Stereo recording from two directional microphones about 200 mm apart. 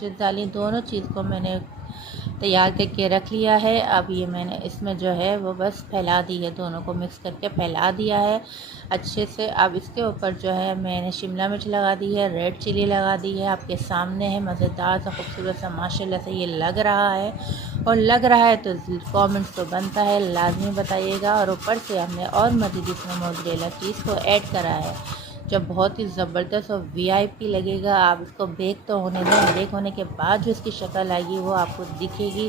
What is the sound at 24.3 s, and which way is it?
Speech, 25° right (ahead or behind).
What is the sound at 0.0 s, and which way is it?
A woman's voice, 20° right (ahead or behind).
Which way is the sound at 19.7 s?
25° right (ahead or behind).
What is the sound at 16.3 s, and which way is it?
Speech, 25° right (ahead or behind).